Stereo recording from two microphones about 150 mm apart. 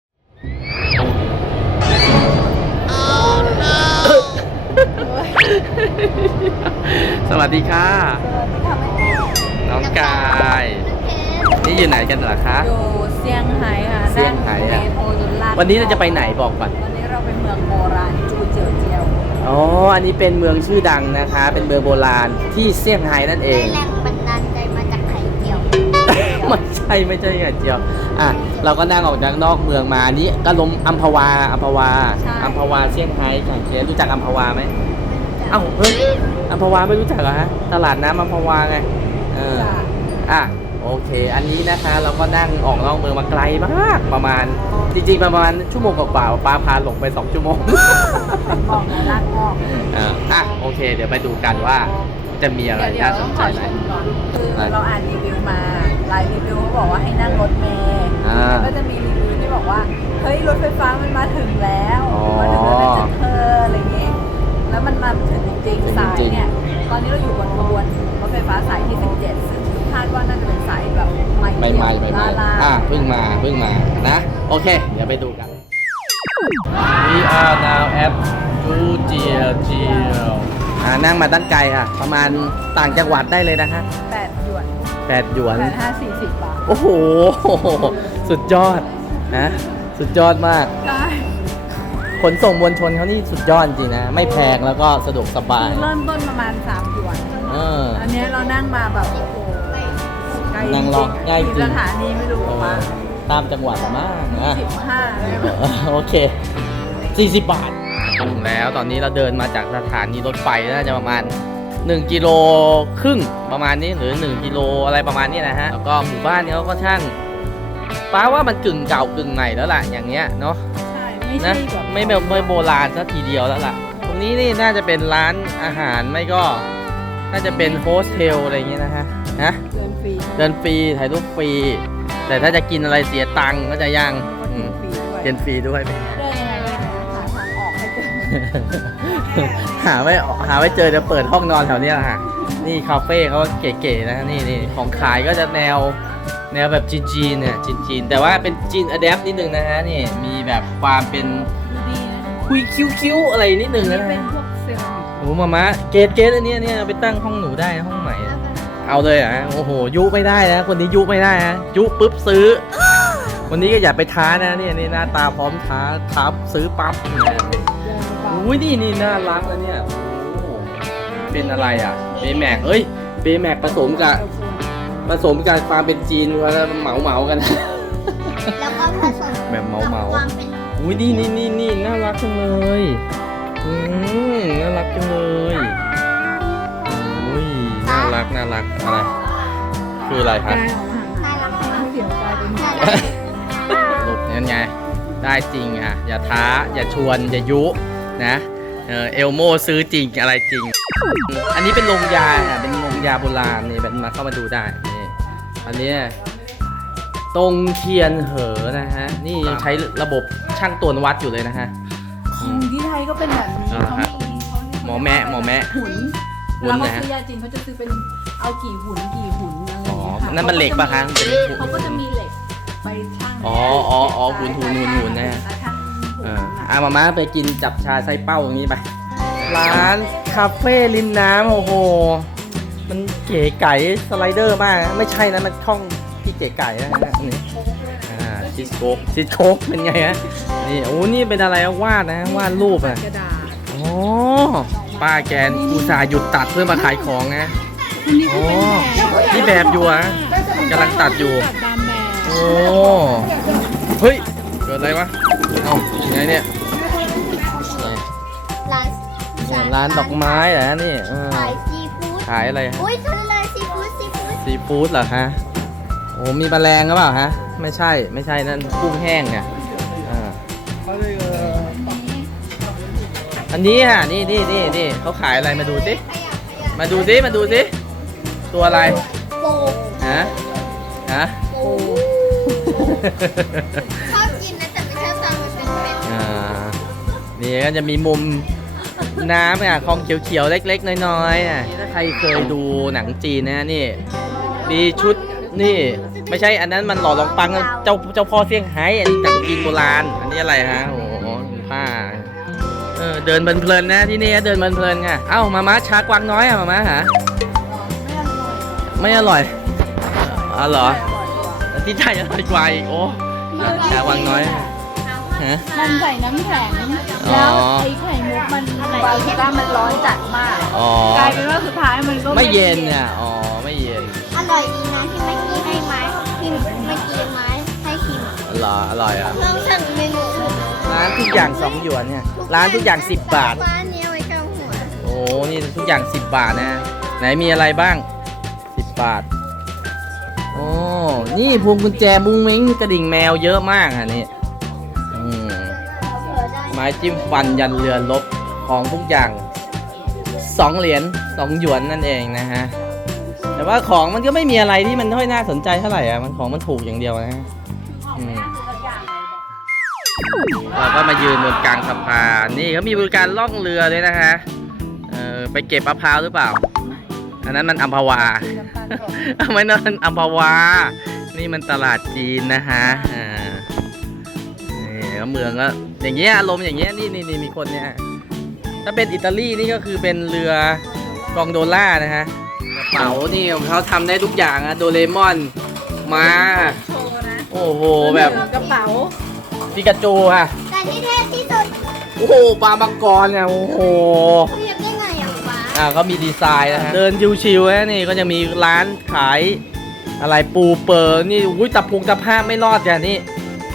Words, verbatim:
สวัสดีค่ะน้องกายนี่อยู่ไหนกันเหรอคะอยู่เซี่ยงไฮ้ค่ะเซี่ยงไฮ้อะวันนี้เราจะไปไหนบอกก่อนวันนี้เราไปเมืองโบราณจูเจียวเจียวอ๋ออันนี้เป็นเมืองชื่อดังนะคะเป็นเมืองโบราณที่เซี่ยงไฮ้นั่นเองแรงบันดาลใจมาจากไข่เจียวไม่ใช่ไม่ใช่ไข่เจียวอ่ะเราก็นั่งออกจากนอกเมืองมานี้ก็ลมอัมพวาอัมพวาอัมพวาเซี่ยงไฮ้ค่ะเจ๊รู้จักอัมพวาไหมเอ้าเฮ้ยอัมพวาไม่รู้จักเหรอฮะตลาดน้ำอัมพวาไงเอออ่ะโอเคอันนี้นะคะเราก็นั่งออกนอกเมืองมาไกลมากประมาณจริงๆประมาณชั่วโมงกว่าๆป้าพาหลงไปสองชั่วโมงมองลากมองอ่ะโอเคเดี๋ยวไปดูกันว่าจะมีอะไรน่าสนใจไหมคือเราอ่านรีวิวมาหลายรีวิวเขาบอกว่าให้นั่งรถเมล์ก็จะมีรีวิวที่บอกว่าเฮ้ยรถไฟฟ้ามันมาถึงแล้วมาถึงแล้วจะเธออะไรอย่างงี้แล้วมันมาถึงจริงๆสายเนี่ยตอนนี้เราอยู่บนขบวนรถไฟฟ้าสายที่สิบเจ็ดซึ่งคาดว่าน่าจะเป็นสายแบบใหม่ใหม่ใหม่ใหม่อ่ะเพิ่งมาเพิ่งมานะโอเคเดี๋ยวไปดูกัน We are now at จูเจียวเจียวอ่านั่งมาด้านไกลค่ะประมาณต่างจังหวัดได้เลยนะคะแปดหยวนแปดหยวนแปดห้าสี่สิบบาทโอ้โหสุดยอดนะสุดยอดมากใช่ขนส่งมวลชนเขานี่สุดยอดจริงนะไม่แพงแล้วก็สะดวกสบายเริ่มต้นประมาณสามหยวนเอออันนี้เรานั่งมาแบบโอ้โหไกลนั่งรอง่ายจริงสถานีไม่รู้ว่าตามจังหวัดมากนะสิบห้าโอเคสี่สิบบาทถึงแล้วตอนนี้เราเดินมาจากสถานีรถไฟน่าจะประมาณหนึ่งกิโลครึ่งประมาณนี้หรือหนึ่งกิโลอะไรประมาณนี้นะฮะแล้วก็หมู่บ้านนี้เขาก็ช่างป้าว่ามันกึ่งเก่ากึ่งใหม่แล้วล่ะอย่างเงี้ยเนาะนะไม่แบบไม่โบราณซะทีเดียวแล้วล่ะตรงนี้นี่น่าจะเป็นร้านอาหารไม่ก็น่าจะเป็นโฮสเทลอะไรอย่างเงี้ยนะฮะนะเดินฟรีเดินฟรีถ่ายรูปฟรีแต่ถ้าจะกินอะไรเสียตังค์ก็จะยังเดินฟรีด้วยเป็นหาไม่หาไม่เจอจะเปิดห้องนอนแถวนี้แหละฮะนี่คาเฟ่เขาเก๋ๆนะนี่นี่ของขายก็จะแนวแนวแบบจีนๆเนี่ยจีนๆแต่ว่าเป็นจีนอะแดปนิดนึงนะฮะนี่มีแบบความเป็นคุยคิ้วๆอะไรนิดนึงนะเป็นพวกเซรามิกโอ้มาม่าเกตเกตอันนี้เนี่ยไปตั้งห้องหนูได้ห้องใหม่เอาเลยอ่ะโอ้โหยุไม่ได้นะคนนี้ยุไม่ได้นะยุปุ๊บซื้อวันนี้ก็อย่าไปท้านะนี่นี่หน้าตาพร้อมท้าท้าซื้อปั๊บอุ้ยนี่นี่น่ารักแล้วเนี่ยเป็นอะไรอ่ะเบแม็กเอ้ยเบแม็กผสมกับผสมกับความเป็นจีนแล้วเหมาเหมากันแล้วก็ผสมแบบเหมาเหมาอุ้ยนี่นี่นี่นี่น่ารักจังเลยอืมน่ารักจังเลยอุ้ยน่ารักน่ารักอะไรคืออะไรครับน่ารักมากเดี๋ยวกลายเป็นหลุดนั่นไงได้จริงอ่ะอย่าท้าอย่าชวนอย่ายุนะเออเอลโมซื้อจริงอะไรจริงอันนี้เป็นโรงยาอ่ะเป็นโรงยาโบราณนี่แบบมาเข้ามาดูได้นี่อันนี้ตรงเทียนเหอนะฮะนี่ยังใช้ระบบช่างตวงวัดอยู่เลยนะฮะของที่ไทยก็เป็นแบบนี้เขามีหมอแม่หมอแม่หุ่นหุ่นนะฮะ คือเป็นเอากี่หุ่นกี่หุ่นอะไรอย่างเงี้ยค่ะนั่นมันเหล็กป่ะคะเขาก็จะมีเหล็กไปชั่งอ๋ออ๋ออ๋อหุ่นหุ่นหุ่นหุ่นนะอ่ามาม่าไปกินจับชาไส้เป้าตรงนี้ไปร้านคาเฟ่ริมน้ำโอ้โหมันเก๋ไก่สไลเดอร์มากไม่ใช่นะมันช่องที่เก๋ไก่นะอันนี้อ่าชิสโค้กชิสโค้กเป็นไงฮะนี่โอ้นี่เป็นอะไรวาดนะวาดรูปอ่ะอ๋อป้าแกนอุตส่าห์หยุดตัดเพื่อมาขายของนะอ๋อนี่แบบอยู่อ่ะกำลังตัดอยู่โอ้เฮ้ยเกิดอะไรวะเอ้าไงเนี่ยร้านดอกไม้เหรอนี่ขายซีฟู้ดขายอะไรฮะอุ้ยทะเลซีฟู้ดซีฟู้ดซีฟู้ดเหรอฮะโอ้มีแมลงหรือเปล่าฮะไม่ใช่ไม่ใช่นั่นกุ้งแห้งไงอันนี้ฮะนี่นี่นี่นี่เขาขายอะไรมาดูสิมาดูสิมาดูสิตัวอะไรฮะฮะชอบกินนะแต่ไม่ชอบตอนมันเป็นเม็ดอ่านี่ก็จะมีมุมน้ำอ่ะคลองเขียวๆเล็กๆน้อยๆอ่ะถ้าใครเคยดูหนังจีนนะนี่มีชุดนี่ไม่ใช่อันนั้นมันหล่อหลงปังเจ้าเจ้าพ่อเซี่ยงไฮ้อันนี้หนังจีนโบราณอันนี้อะไรฮะโอ้โหผ้าเออเดินเพลินๆนะที่นี่เดินเพลินๆไงเอ้ามาม่าชากวางน้อยอ่ะมาม่าฮะไม่อร่อยอ๋อเหรอที่ใจอร่อยกว่าอีกโอ้ชากวางน้อยมันใส่น้ำแข็งแล้วไอ้ไข่มุกมันบางทีก็มันร้อนจัดมากกลายเป็นว่าสุดท้ายมันก็ไม่เย็นเนี่ยอ๋อไม่เย็นอร่อยดีนะที่เมื่อกี้ให้ไม้ที่เมื่อกี้ไม้ให้ชิมอร่อยอร่อยอ่ะลองสั่งเมนูร้านทุกอย่างสองหยวนเนี่ยร้านทุกอย่างสิบบาทร้านนี้ไว้เกาหัวโอ้นี่ทุกอย่างสิบบาทนะไหนมีอะไรบ้างสิบบาทโอ้นี่พวงกุญแจมุ้งมิ้งกระดิ่งแมวเยอะมากอ่ะนี่ไม้จิ้มฟันยันเรือลบของทุกอย่างสองเหรียญสองหยวนนั่นเองนะฮะแต่ว่าของมันก็ไม่มีอะไรที่มันค่อยน่าสนใจเท่าไหร่อ่ะมันของมันถูกอย่างเดียวนะฮะเราก็มายืนบนกลางสะพานนี่เขามีบริการล่องเรือด้วยนะฮะเออไปเก็บมะพร้าวหรือเปล่าอันนั้นมันอัมพวาไม่นั่นอัมพวานี่มันตลาดจีนนะฮะอ่าเมืองก็อย่างเงี้ยอารมณ์อย่างเงี้ยนี่นี่นี่มีคนเนี่ยถ้าเป็นอิตาลีนี่ก็คือเป็นเรือกองโดล่านะฮะกระเป๋านี่เขาทำได้ทุกอย่างอะโดเรมอนมาโอ้โหแบบกระเป๋าปิกาจูค่ะแต่ที่เท่ที่สุดโอ้โหปลาบังกรเนี่ยโอ้โหเรียบได้ไงอ่ะปลาอ่าเขามีดีไซน์นะฮะเดินชิวๆนะนี่ก็จะมีร้านขายอะไรปูเปิลนี่อุ้ยตะพุงตะผ้าไม่รอดอย่างนี้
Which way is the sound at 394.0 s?
15° right (ahead or behind).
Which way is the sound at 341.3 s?
20° right (ahead or behind).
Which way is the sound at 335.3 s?
Centre (ahead or behind).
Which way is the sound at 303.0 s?
5° left (ahead or behind).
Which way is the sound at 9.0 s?
Centre (ahead or behind).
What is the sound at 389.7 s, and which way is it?
Speech, 10° right (ahead or behind).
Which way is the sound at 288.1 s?
20° left (ahead or behind).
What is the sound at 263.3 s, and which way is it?
Music, 40° right (ahead or behind).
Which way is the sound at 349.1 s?
20° right (ahead or behind).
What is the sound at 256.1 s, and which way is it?
Speech, 5° right (ahead or behind).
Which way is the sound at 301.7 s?
Centre (ahead or behind).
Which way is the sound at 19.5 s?
15° right (ahead or behind).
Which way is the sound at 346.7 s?
Centre (ahead or behind).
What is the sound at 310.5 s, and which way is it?
Speech, 10° right (ahead or behind).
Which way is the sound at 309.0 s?
20° right (ahead or behind).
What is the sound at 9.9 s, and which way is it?
Speech, 5° right (ahead or behind).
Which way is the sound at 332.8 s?
15° left (ahead or behind).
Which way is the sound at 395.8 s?
Centre (ahead or behind).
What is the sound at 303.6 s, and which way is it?
Speech, 10° right (ahead or behind).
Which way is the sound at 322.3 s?
20° right (ahead or behind).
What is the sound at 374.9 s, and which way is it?
Speech, centre (ahead or behind).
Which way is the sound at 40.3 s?
15° right (ahead or behind).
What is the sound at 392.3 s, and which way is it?
Speech, 25° right (ahead or behind).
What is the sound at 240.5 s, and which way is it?
Speech, centre (ahead or behind).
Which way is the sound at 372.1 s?
15° left (ahead or behind).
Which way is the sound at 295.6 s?
Centre (ahead or behind).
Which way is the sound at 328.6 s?
20° right (ahead or behind).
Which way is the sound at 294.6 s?
5° left (ahead or behind).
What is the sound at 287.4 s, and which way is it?
Speech, centre (ahead or behind).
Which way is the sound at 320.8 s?
20° right (ahead or behind).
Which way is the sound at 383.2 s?
25° left (ahead or behind).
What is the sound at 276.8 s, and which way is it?
Speech, centre (ahead or behind).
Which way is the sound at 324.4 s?
25° right (ahead or behind).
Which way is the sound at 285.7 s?
Centre (ahead or behind).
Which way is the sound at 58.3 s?
20° right (ahead or behind).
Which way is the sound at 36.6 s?
15° right (ahead or behind).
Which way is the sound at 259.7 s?
25° right (ahead or behind).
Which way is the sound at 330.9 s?
25° left (ahead or behind).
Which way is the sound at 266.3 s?
25° left (ahead or behind).